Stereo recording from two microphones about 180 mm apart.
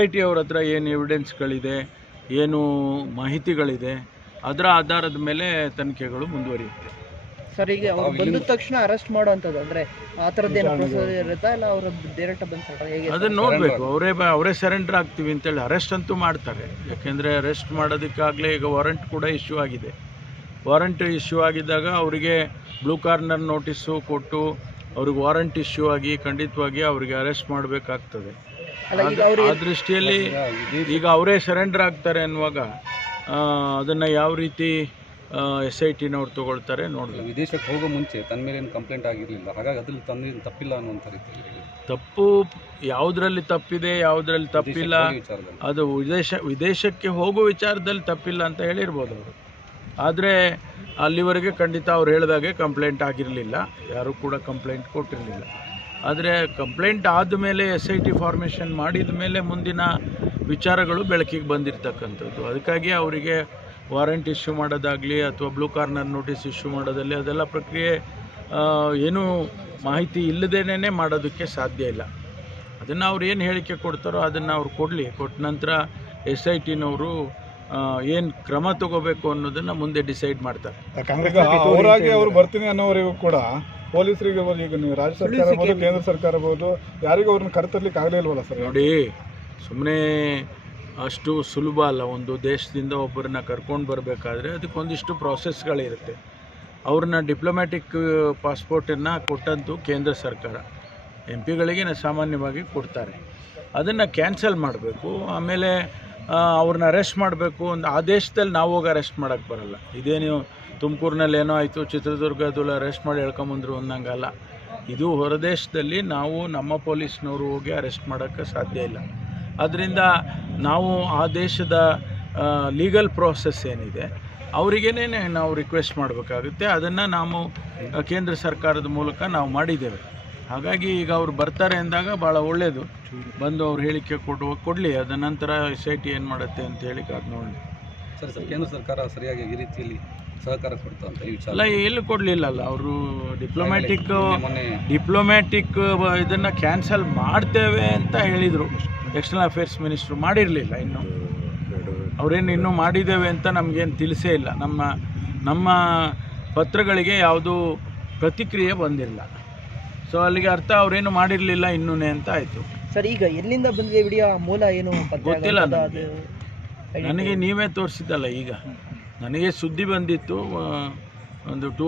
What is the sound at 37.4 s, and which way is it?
A man's voice, 45° left (ahead or behind).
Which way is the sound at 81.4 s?
35° right (ahead or behind).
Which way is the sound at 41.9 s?
Centre (ahead or behind).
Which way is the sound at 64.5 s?
5° left (ahead or behind).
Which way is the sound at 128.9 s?
Centre (ahead or behind).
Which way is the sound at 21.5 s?
Centre (ahead or behind).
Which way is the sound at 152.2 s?
Centre (ahead or behind).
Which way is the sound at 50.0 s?
5° left (ahead or behind).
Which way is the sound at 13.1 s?
Centre (ahead or behind).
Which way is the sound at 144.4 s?
35° left (ahead or behind).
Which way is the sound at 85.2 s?
65° right (ahead or behind).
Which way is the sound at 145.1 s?
Centre (ahead or behind).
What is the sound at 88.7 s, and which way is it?
Speech, centre (ahead or behind).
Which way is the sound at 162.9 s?
60° right (ahead or behind).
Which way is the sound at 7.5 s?
60° right (ahead or behind).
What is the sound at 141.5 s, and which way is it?
A man's voice, 5° right (ahead or behind).